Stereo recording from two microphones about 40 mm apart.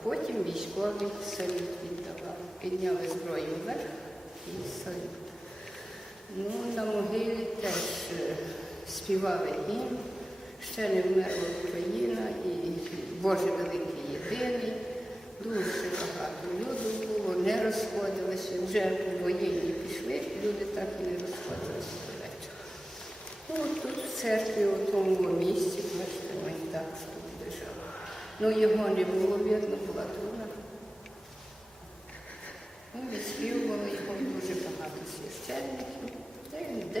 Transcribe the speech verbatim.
Потім військові салют віддавали. Підняли зброю вверх і салют. Ну, на могилі теж співали гімн «Ще не вмерла Україна» і «Боже великий єдиний». Дуже багато люду було, не розходилися. Вже воєнні пішли, люди так і не розходилися до вечора. Ну, тут в церкві, у тому місці, бачите, Майдан тут лежав. Ну, його не було видно, була труна. Ну, відспівували його дуже багато священників.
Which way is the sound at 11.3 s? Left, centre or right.
Left.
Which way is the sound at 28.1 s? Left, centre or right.
Centre.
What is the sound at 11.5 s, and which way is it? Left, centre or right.
A man's voice, centre.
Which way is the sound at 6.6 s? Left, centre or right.
Centre.